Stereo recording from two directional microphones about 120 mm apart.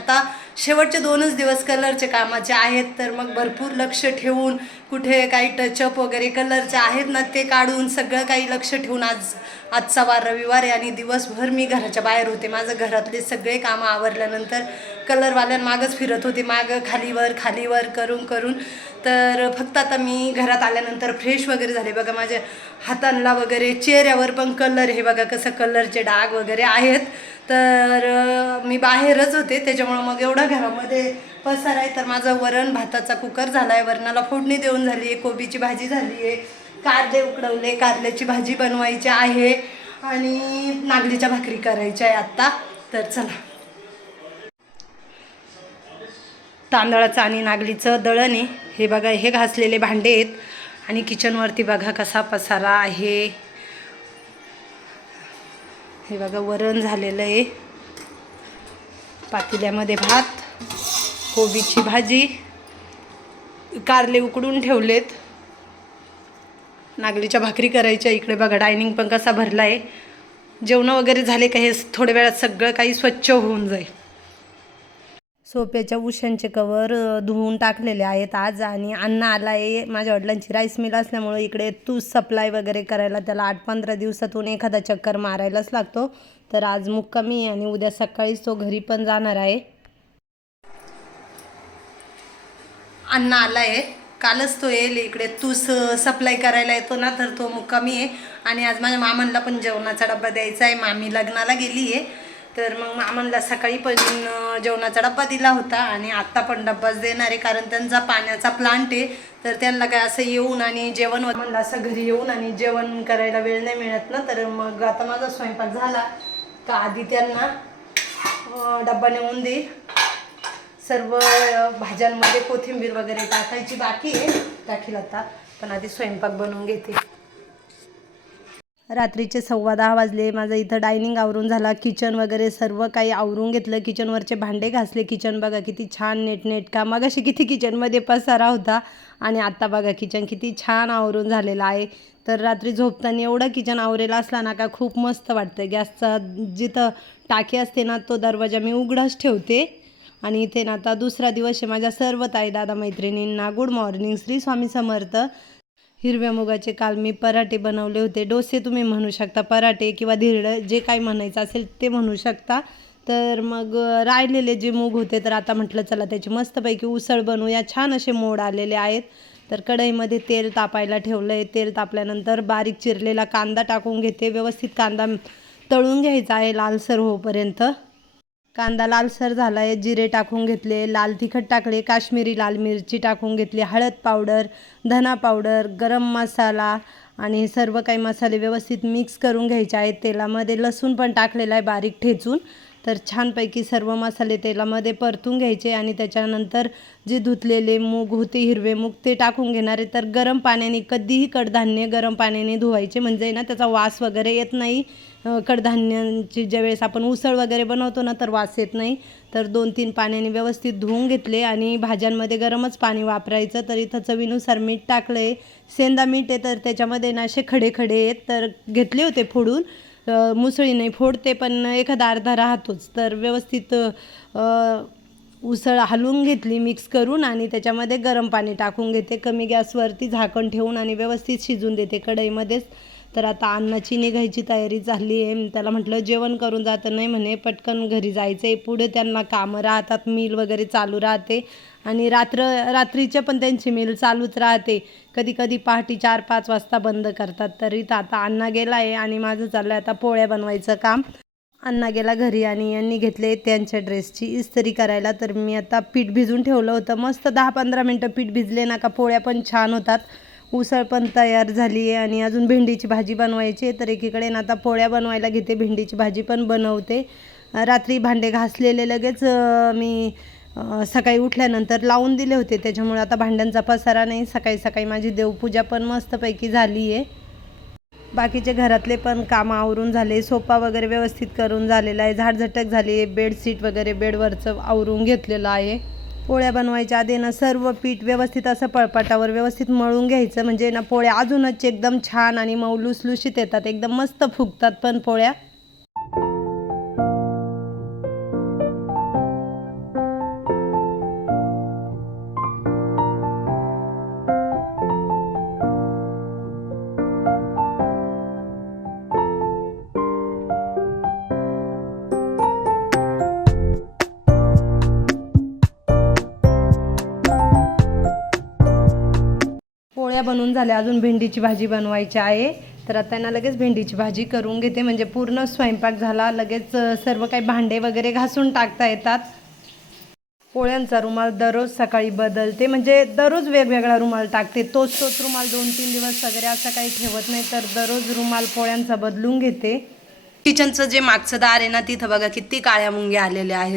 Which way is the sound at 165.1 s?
35° left (ahead or behind).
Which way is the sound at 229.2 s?
30° left (ahead or behind).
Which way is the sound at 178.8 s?
35° left (ahead or behind).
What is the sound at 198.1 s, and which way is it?
Speech, 30° left (ahead or behind).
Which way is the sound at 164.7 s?
20° left (ahead or behind).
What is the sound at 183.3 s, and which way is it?
Speech, 30° left (ahead or behind).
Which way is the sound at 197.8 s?
15° left (ahead or behind).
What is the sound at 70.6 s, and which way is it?
Speech, centre (ahead or behind).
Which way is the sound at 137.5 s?
30° left (ahead or behind).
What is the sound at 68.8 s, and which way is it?
Speech, 10° right (ahead or behind).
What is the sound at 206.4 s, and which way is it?
Speech, 35° left (ahead or behind).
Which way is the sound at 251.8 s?
30° left (ahead or behind).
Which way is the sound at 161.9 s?
30° left (ahead or behind).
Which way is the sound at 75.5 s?
25° left (ahead or behind).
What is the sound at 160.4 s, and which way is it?
A woman's voice, 35° left (ahead or behind).